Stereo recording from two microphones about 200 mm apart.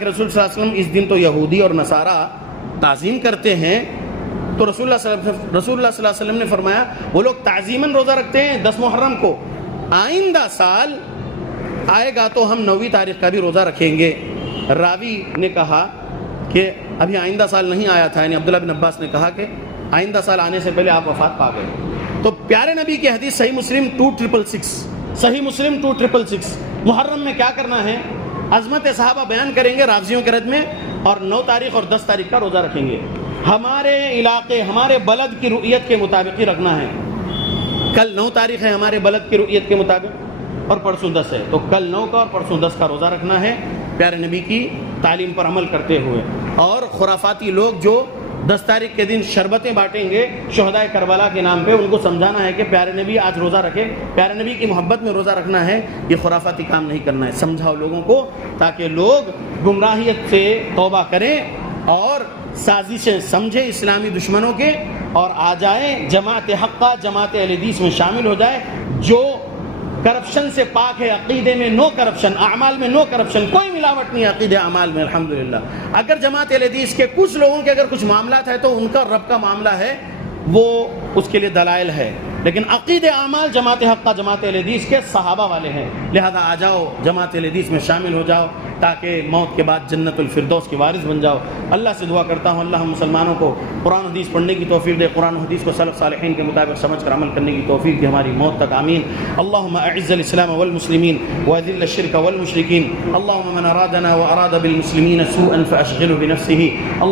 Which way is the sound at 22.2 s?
50° right (ahead or behind).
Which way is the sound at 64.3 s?
55° right (ahead or behind).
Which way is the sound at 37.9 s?
50° right (ahead or behind).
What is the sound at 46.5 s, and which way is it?
A man's voice, 55° right (ahead or behind).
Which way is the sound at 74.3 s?
55° right (ahead or behind).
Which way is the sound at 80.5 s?
40° right (ahead or behind).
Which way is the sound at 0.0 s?
45° right (ahead or behind).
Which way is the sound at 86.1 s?
55° right (ahead or behind).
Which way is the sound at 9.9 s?
50° right (ahead or behind).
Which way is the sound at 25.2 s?
40° right (ahead or behind).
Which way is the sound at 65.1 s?
35° right (ahead or behind).